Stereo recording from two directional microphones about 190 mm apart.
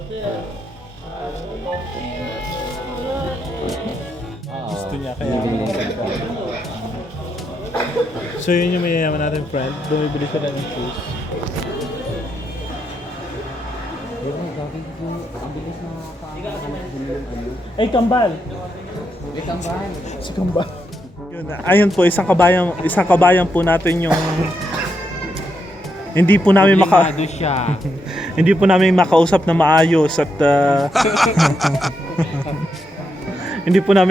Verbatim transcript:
Gusto niya kaya. So yun yung mayayaman natin friend. Bumibili sila ng shoes. Ay, kambal! Ay, kambal! Si kambal. Yun, ayun po, isang kabayan, isang kabayan po natin yung hindi po namin maka hindi po namin makausap na maayos at uh, hindi po namin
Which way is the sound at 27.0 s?
35° left (ahead or behind).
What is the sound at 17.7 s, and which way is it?
Speech, 25° left (ahead or behind).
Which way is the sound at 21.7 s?
10° left (ahead or behind).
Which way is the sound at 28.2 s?
5° right (ahead or behind).